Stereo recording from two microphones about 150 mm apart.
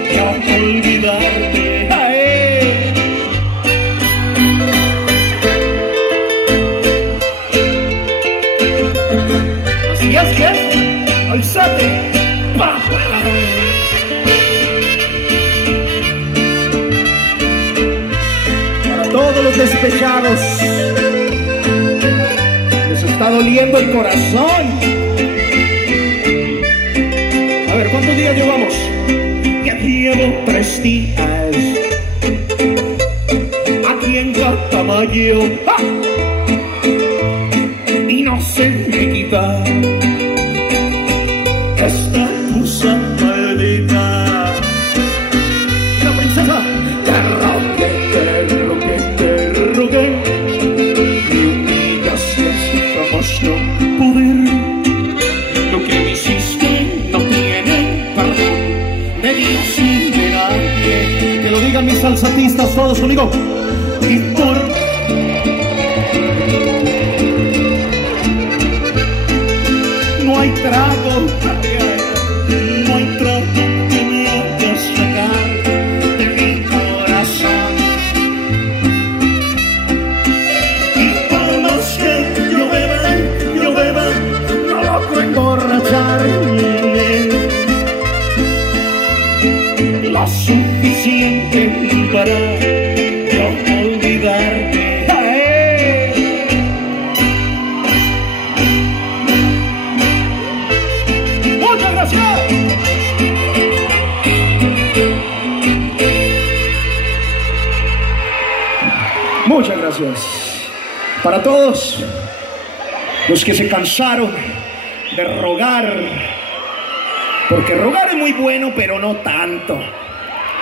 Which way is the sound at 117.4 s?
50° right (ahead or behind).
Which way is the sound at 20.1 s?
25° right (ahead or behind).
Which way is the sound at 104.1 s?
40° right (ahead or behind).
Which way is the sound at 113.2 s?
60° right (ahead or behind).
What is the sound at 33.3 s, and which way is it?
Music, 40° right (ahead or behind).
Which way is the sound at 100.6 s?
40° right (ahead or behind).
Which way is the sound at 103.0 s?
45° right (ahead or behind).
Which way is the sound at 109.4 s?
35° right (ahead or behind).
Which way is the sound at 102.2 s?
30° right (ahead or behind).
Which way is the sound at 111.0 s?
30° right (ahead or behind).